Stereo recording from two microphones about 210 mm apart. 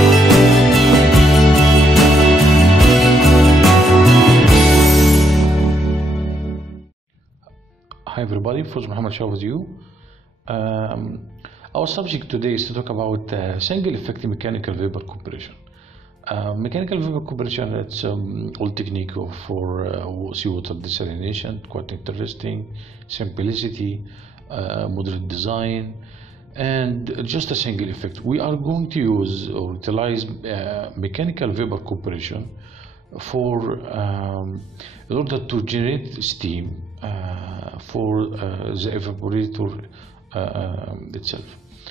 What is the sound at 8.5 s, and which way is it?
A man's voice, 30° right (ahead or behind).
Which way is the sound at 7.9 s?
25° right (ahead or behind).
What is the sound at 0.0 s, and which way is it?
Music, centre (ahead or behind).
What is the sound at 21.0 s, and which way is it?
A man's voice, 30° right (ahead or behind).